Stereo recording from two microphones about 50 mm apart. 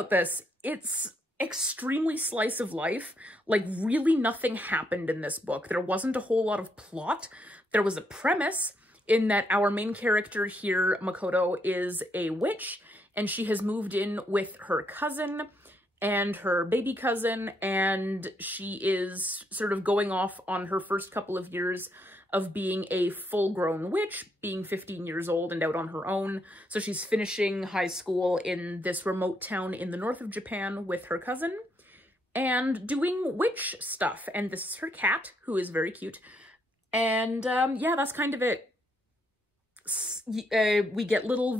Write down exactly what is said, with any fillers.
this, it's extremely slice of life. Like, really nothing happened in this book. There wasn't a whole lot of plot. There was a premise in that our main character here, Makoto, is a witch, and she has moved in with her cousin and her baby cousin, and she is sort of going off on her first couple of years of being a full-grown witch, being fifteen years old and out on her own. So she's finishing high school in this remote town in the north of Japan with her cousin and doing witch stuff. And this is her cat, who is very cute. And um, yeah, that's kind of it. Uh, we get little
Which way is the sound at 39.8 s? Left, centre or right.
Right.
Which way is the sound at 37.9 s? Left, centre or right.
Right.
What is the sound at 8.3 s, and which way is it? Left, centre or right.
A woman's voice, right.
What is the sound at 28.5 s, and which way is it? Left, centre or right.
Speech, right.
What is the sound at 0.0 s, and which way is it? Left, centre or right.
A woman's voice, right.